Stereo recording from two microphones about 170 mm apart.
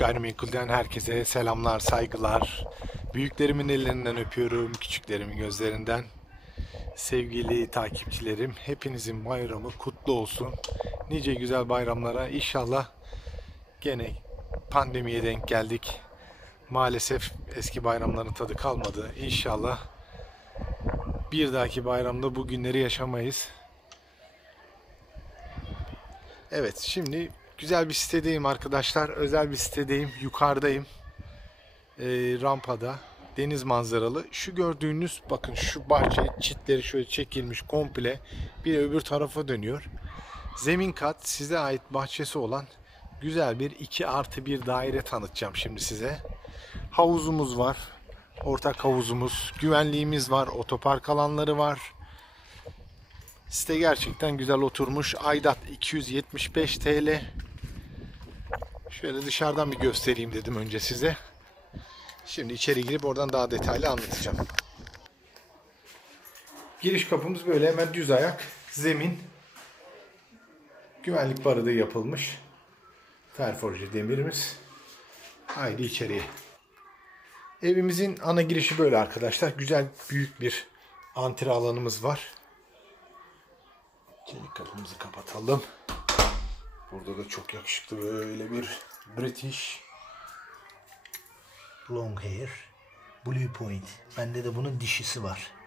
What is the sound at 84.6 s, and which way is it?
Speech, centre (ahead or behind).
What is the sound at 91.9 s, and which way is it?
Speech, centre (ahead or behind).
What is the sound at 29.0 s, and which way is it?
A man's voice, 15° left (ahead or behind).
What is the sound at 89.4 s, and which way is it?
Speech, centre (ahead or behind).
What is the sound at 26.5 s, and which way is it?
A man's voice, centre (ahead or behind).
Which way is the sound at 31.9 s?
Centre (ahead or behind).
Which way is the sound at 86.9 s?
10° left (ahead or behind).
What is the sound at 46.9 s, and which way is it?
A man's voice, 20° left (ahead or behind).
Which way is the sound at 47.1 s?
30° left (ahead or behind).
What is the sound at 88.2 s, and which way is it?
Speech, 15° left (ahead or behind).